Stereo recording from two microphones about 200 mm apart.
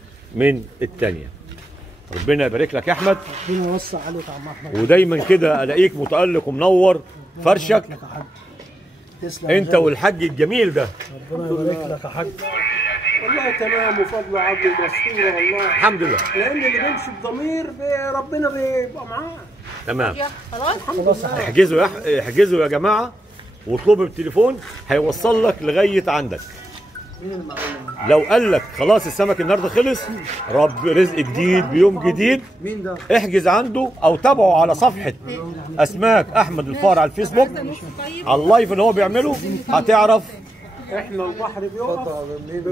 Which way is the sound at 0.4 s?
10° right (ahead or behind).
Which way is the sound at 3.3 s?
35° right (ahead or behind).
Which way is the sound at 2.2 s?
Centre (ahead or behind).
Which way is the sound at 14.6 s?
55° left (ahead or behind).